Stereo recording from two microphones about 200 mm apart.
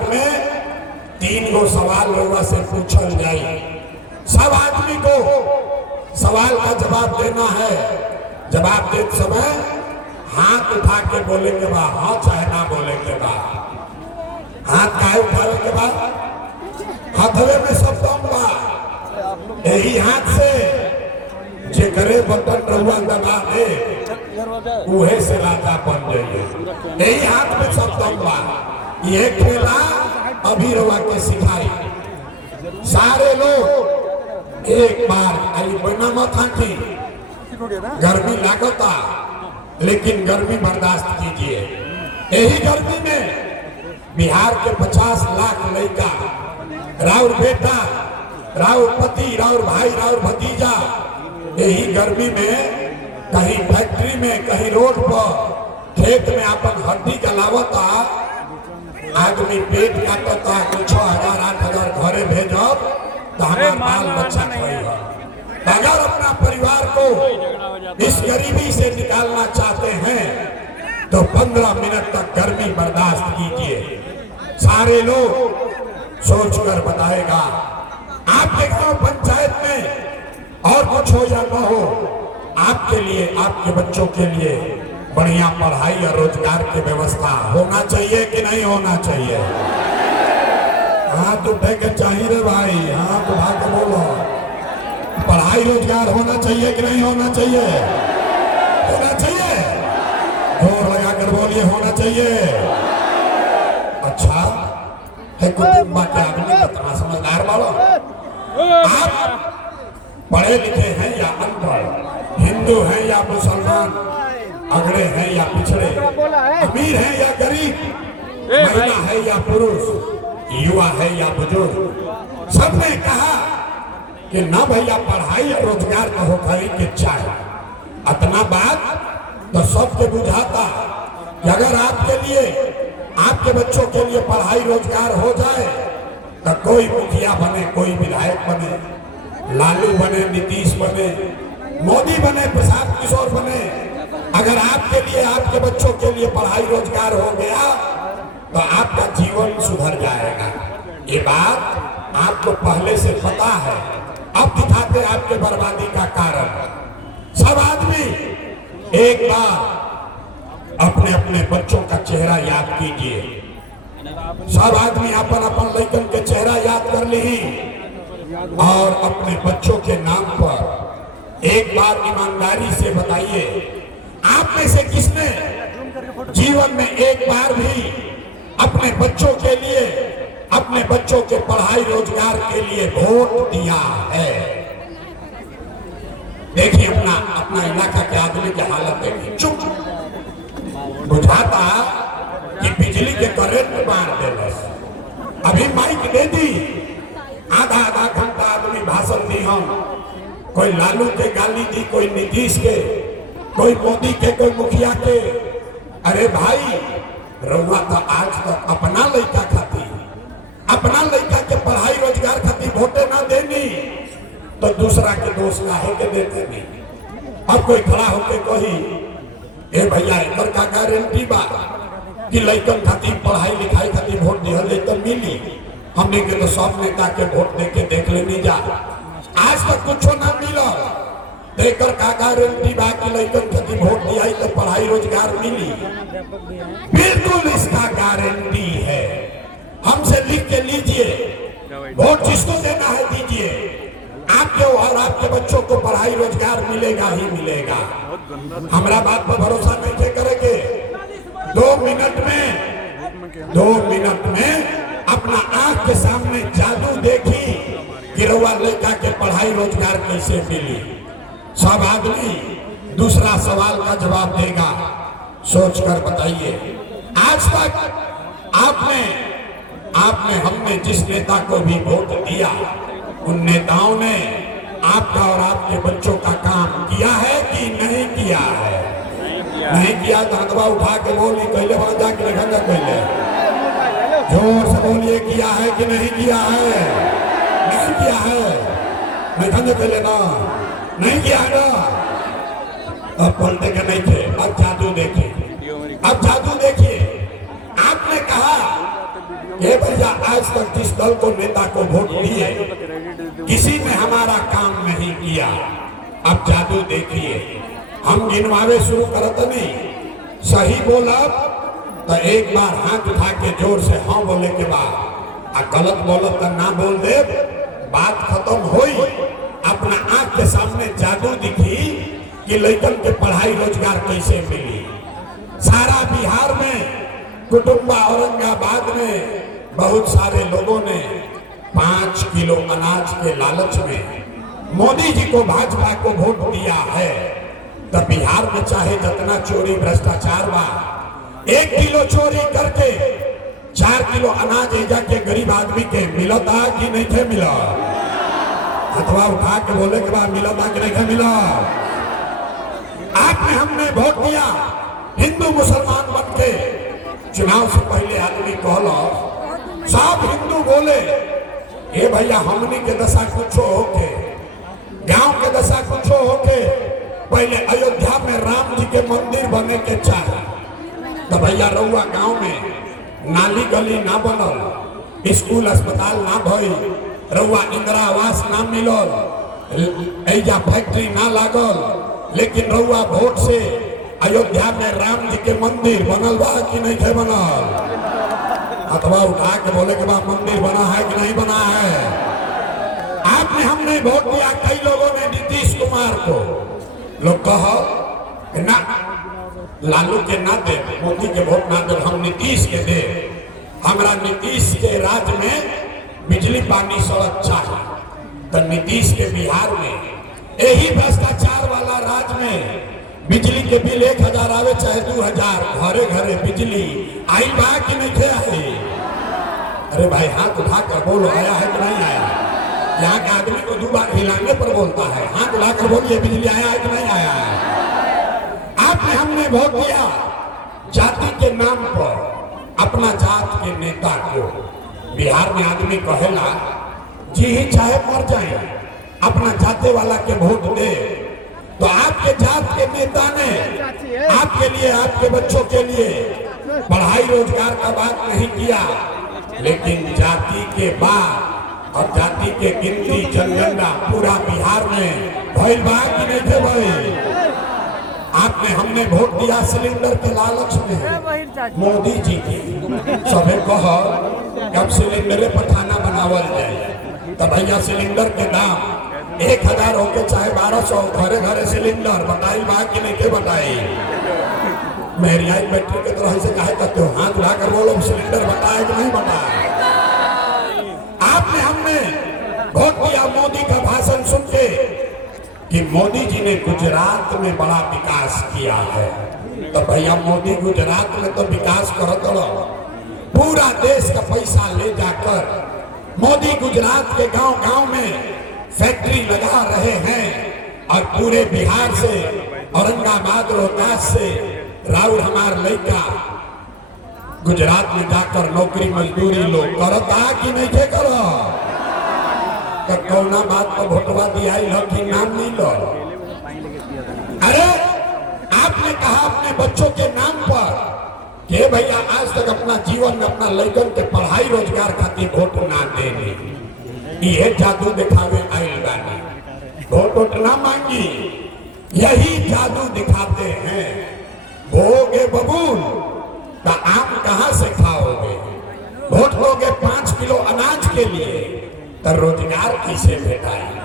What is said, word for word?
में तीन गो सवाल लोगों से पूछल जाए। सब आदमी को सवाल का जवाब देना है। जवाब देते समय हाथ उठा के बोलेंगे बा, हाँ चाहे ना बोलेंगे बा। हाथ काहे उठाने के बाद हाथवे में सब दम बा। यही हाथ से जे करे बटन रहुआ दबा दे उहे से राजा बन जाइए। यही हाथ में सब दम बा। ये खेला अभी रवा के सिखाई। सारे लोग एक बार आई बना मत हाथी। गर्मी लागता लेकिन गर्मी बर्दाश्त कीजिए। यही गर्मी में बिहार के पचास लाख लड़का, राउर बेटा, राउर पति, राउर भाई, राउर भतीजा यही गर्मी में कहीं फैक्ट्री में, कहीं रोड पर, खेत में अपन हड्डी गलावता। आदमी पेट काटता कुछ छह हजार आठ हजार घरे भेजब तो हमारे बाल बच्चा खाएगा। अगर अपना परिवार को इस गरीबी से निकालना चाहते हैं तो पंद्रह मिनट तक गर्मी बर्दाश्त कीजिए। सारे लोग सोचकर बताएगा। आपके गांव पंचायत में और कुछ हो या न हो, आपके लिए, आपके बच्चों के लिए बढ़िया पढ़ाई और रोजगार की व्यवस्था होना चाहिए कि नहीं होना चाहिए? हाथ उठे के चाहिए रे भाई, हाथ उठा के बोलो। पढ़ाई रोजगार होना चाहिए कि नहीं होना चाहिए? होना चाहिए। जोर लगाकर बोलिए, होना चाहिए। अच्छा है कुटुंबा के आदमी कितना समझदार वाला। आप पढ़े लिखे हैं या अनपढ़, हिंदू हैं या मुसलमान, अगड़े हैं या पिछड़े, अमीर हैं या गरीब, महिला है या पुरुष, युवा है या बुजुर्ग, सबने कहा कि ना भैया पढ़ाई और रोजगार का होकर की इच्छा है। इतना बात तो सबके बुझाता कि अगर आपके लिए, आपके बच्चों के लिए पढ़ाई रोजगार हो जाए तो कोई मुखिया बने, कोई विधायक बने, लालू बने, नीतीश बने, मोदी बने, प्रशांत किशोर बने, अगर आपके लिए, आपके बच्चों के लिए पढ़ाई रोजगार हो गया तो आपका जीवन सुधर जाएगा। ये बात आपको पहले से पता है। अब दिखाते आपके बर्बादी का कारण। सब आदमी एक बार अपने अपने बच्चों का चेहरा याद कीजिए। सब आदमी अपन अपन लड़कन के चेहरा याद कर ली और अपने बच्चों के नाम पर एक बार ईमानदारी से बताइए, आप में से किसने जीवन में एक बार भी अपने बच्चों के लिए, अपने बच्चों के पढ़ाई रोजगार के लिए वोट दिया है? देखिए अपना अपना इलाका के आदमी की हालत देखिए। चुप बुझाता कि बिजली के करंट मार देगा। अभी माइक दे दी, आधा आधा घंटा आदमी भाषण दी। हम कोई लालू के गाली दी, कोई नीतीश के, कोई मोदी के, कोई मुखिया के। अरे भाई रउआ तो आज तक अपना लड़का खाती, अपना लड़का के पढ़ाई रोजगार खाती वोटे ना देनी तो दूसरा के दोष काहे के देते नहीं। अब कोई खड़ा होके कही ए भैया एकर का गारंटी बा कि लड़कन खाती पढ़ाई लिखाई खाती वोट दिहल तो मिली। हमने के तो सब नेता के वोट दे के देख लेनी जा, आज तक कुछ ना मिला। देकर का गारंटी बा कि लड़कन खाती वोट दिया तो पढ़ाई रोजगार मिली? बिल्कुल इसका गारंटी है। हमसे लिख के लीजिए, वोट जिसको देना है दीजिए, आपके और आपके बच्चों को पढ़ाई रोजगार मिलेगा ही मिलेगा। हमारा बात पर भरोसा नहीं करेंगे। दो मिनट में, दो मिनट में अपना आंख के सामने जादू देखी कि रउआ लड़का के पढ़ाई रोजगार कैसे मिली। सब आदमी दूसरा सवाल का जवाब देगा, सोचकर बताइए। आज तक आपने आपने हमने जिस नेता को भी वोट दिया, उन नेताओं ने आपका और आपके बच्चों का काम किया है कि नहीं किया है? नहीं किया तो हाथवा उठा के बोली कहले वहां जाके रखा कहले जोर से बोलिए किया है कि नहीं किया है? नहीं किया है, मैं समझ कहले ना नहीं किया है ना। अब पलटे के नहीं थे, अब जादू देखिए, अब जादू देखिए। आपने कहा ये भैया आज तक जिस दल को नेता को वोट दिए किसी ने हमारा काम नहीं किया। अब जादू देखिए, हम गिनवावे शुरू करत नहीं, सही बोला तो एक बार हाथ उठा के जोर से हाँ बोले के बाद आ गलत बोलत तो ना बोल दे, बात खत्म होई। अपना आंख के सामने जादू दिखी कि लड़कन के पढ़ाई रोजगार कैसे मिली। सारा बिहार में कुटुंबा औरंगाबाद में बहुत सारे लोगों ने पांच किलो अनाज के लालच में मोदी जी को भाजपा को वोट दिया है। तो बिहार में चाहे जितना चोरी भ्रष्टाचार बा, एक किलो चोरी करके चार किलो अनाज एजा के गरीब आदमी के मिलता कि नहीं थे मिला? अथवा उठा के बोले के बाद मिलता कि नहीं थे मिला? आपने हमने वोट दिया हिंदू मुसलमान बन के। चुनाव से पहले आदमी कहलो सब हिंदू बोले ए भैया हमने के दशा कुछो होके, गांव के दशा कुछो होके, पहले अयोध्या में राम जी के मंदिर बने के चाहे तो भैया रउआ गांव में नाली गली ना बनल, स्कूल अस्पताल ना भई, रउआ इंदिरा आवास ना मिलल, ऐजा फैक्ट्री ना लागल, लेकिन रउआ वोट से अयोध्या में राम जी के मंदिर बनल बा कि नहीं थे बनल? अथवा उठा के बोले के बाद मंदिर बना है कि नहीं बना है? आपने हमने वोट दिया कई लोगों ने नीतीश कुमार को। लोग कहो ना लालू के ना दे, मोदी के वोट ना दे, हम नीतीश के दे। हमारा नीतीश के राज्य में बिजली पानी सड़क चाहिए तो नीतीश के बिहार में यही भ्रष्टाचार वाला राज्य में बिजली के बिल एक हजार आवे चाहे दो हजार, घरे घरे बिजली आई बा कि नहीं थे आई? अरे भाई हाथ उठा कर बोलो आया है कि नहीं आया? यहाँ के आदमी को दो बार हिलाने पर बोलता है, हाथ उठा कर बोलिए बिजली आया है कि नहीं आया है? आपने हमने वोट दिया जाति के नाम पर अपना जात के नेता को। बिहार में आदमी कहेला जी ही चाहे मर जाए अपना जाते वाला के वोट दे। तो आपके जात के नेता ने आपके लिए, आपके बच्चों के लिए पढ़ाई रोजगार का बात नहीं किया, लेकिन जाति के बाद और जाति के गिनती जनगणना पूरा बिहार में भइल बा कि नहीं थे भाई? आपने हमने वोट दिया सिलेंडर के लालच में मोदी जी की। सभी कहो कब सिलेंडर पर खाना बनावल जाए तो भैया सिलेंडर के दाम एक हजार होके चाहे बारह सौ, घरे घरे सिलेंडर बताई बा कि नहीं के बताई? मेरी आई बैटरी के तरह से कहा करते हो, हाथ उठा कर बोलो सिलेंडर बताए कि नहीं बताए? आपने हमने वोट दिया मोदी का भाषण सुन के कि मोदी जी ने गुजरात में बड़ा विकास किया है। तो भैया मोदी गुजरात में तो विकास करत रहो, पूरा देश का पैसा ले जाकर मोदी गुजरात के गांव गांव में फैक्ट्री लगा रहे हैं और पूरे बिहार से, औरंगाबाद रोहतास से राउर हमार लड़का गुजरात में जाकर नौकरी मजदूरी लोग करता कि नहीं थे करो? तो कौना बात पर भोटवा दिया कि नाम नहीं लो? अरे आपने कहा अपने बच्चों के नाम पर कि भैया आज तक अपना जीवन में अपना लड़कन के पढ़ाई रोजगार खातिर वोट ना देने, ये जादू दिखावे आइल बानी, वोट वोट ना मांगी, यही जादू दिखाते हैं। भोगे बबूल तो आम कहां से खाओगे? वोट लोगे पांच किलो अनाज के लिए तो रोजगार कैसे भेटाई?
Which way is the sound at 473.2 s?
30° left (ahead or behind).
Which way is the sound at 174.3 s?
30° right (ahead or behind).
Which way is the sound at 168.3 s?
30° right (ahead or behind).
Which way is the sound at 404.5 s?
30° left (ahead or behind).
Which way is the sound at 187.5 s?
30° left (ahead or behind).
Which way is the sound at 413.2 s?
25° right (ahead or behind).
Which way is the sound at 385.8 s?
30° left (ahead or behind).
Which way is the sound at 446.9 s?
30° right (ahead or behind).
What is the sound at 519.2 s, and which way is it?
A man's voice, 30° left (ahead or behind).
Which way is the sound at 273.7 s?
30° left (ahead or behind).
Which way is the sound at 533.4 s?
30° left (ahead or behind).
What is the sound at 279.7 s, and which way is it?
A man's voice, 30° right (ahead or behind).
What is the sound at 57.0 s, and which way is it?
A man's voice, 30° left (ahead or behind).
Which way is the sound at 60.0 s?
30° left (ahead or behind).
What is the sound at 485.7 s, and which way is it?
A man's voice, 30° left (ahead or behind).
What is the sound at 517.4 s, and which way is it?
Speech, 30° left (ahead or behind).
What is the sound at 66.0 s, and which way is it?
A man's voice, 30° left (ahead or behind).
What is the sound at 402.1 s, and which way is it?
A man's voice, 30° right (ahead or behind).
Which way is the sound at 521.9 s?
30° right (ahead or behind).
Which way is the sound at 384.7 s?
30° right (ahead or behind).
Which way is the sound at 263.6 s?
30° right (ahead or behind).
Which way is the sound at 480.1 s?
60° right (ahead or behind).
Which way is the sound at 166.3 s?
30° right (ahead or behind).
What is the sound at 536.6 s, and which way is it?
Speech, 30° left (ahead or behind).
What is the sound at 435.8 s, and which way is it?
A man's voice, 30° left (ahead or behind).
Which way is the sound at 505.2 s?
30° left (ahead or behind).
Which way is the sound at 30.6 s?
30° left (ahead or behind).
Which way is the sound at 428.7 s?
30° left (ahead or behind).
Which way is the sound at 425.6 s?
30° left (ahead or behind).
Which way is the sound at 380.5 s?
30° right (ahead or behind).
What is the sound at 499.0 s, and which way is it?
A man's voice, 30° left (ahead or behind).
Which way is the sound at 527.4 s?
30° left (ahead or behind).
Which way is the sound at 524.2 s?
30° right (ahead or behind).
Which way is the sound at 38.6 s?
30° left (ahead or behind).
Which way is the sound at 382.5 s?
30° left (ahead or behind).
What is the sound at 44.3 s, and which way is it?
Speech, 30° left (ahead or behind).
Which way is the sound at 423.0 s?
30° right (ahead or behind).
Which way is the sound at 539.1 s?
30° left (ahead or behind).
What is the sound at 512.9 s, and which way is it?
A man's voice, 30° left (ahead or behind).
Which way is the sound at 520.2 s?
30° left (ahead or behind).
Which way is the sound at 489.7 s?
30° left (ahead or behind).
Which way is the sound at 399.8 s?
30° left (ahead or behind).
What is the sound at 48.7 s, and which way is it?
A man's voice, 30° left (ahead or behind).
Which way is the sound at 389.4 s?
30° left (ahead or behind).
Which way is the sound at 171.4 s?
30° right (ahead or behind).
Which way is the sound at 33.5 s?
30° right (ahead or behind).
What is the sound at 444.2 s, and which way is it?
A man's voice, 30° left (ahead or behind).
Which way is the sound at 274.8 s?
30° right (ahead or behind).